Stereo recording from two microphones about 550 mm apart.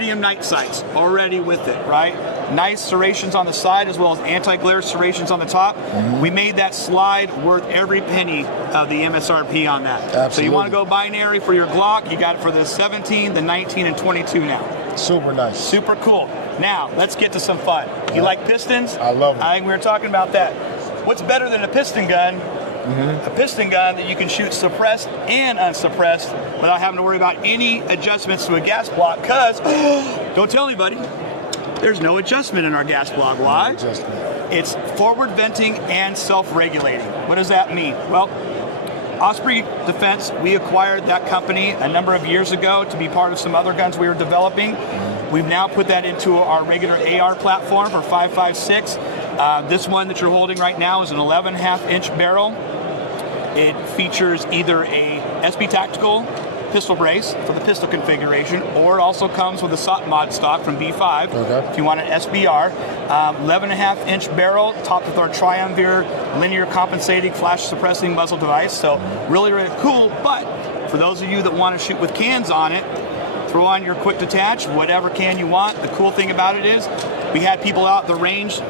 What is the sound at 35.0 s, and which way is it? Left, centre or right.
Speech, left.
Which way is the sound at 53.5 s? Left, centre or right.
Left.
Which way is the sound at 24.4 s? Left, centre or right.
Left.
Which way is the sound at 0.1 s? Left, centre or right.
Left.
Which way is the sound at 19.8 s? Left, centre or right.
Left.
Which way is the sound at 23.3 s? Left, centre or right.
Left.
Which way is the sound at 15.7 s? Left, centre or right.
Left.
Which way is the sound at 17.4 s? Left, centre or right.
Left.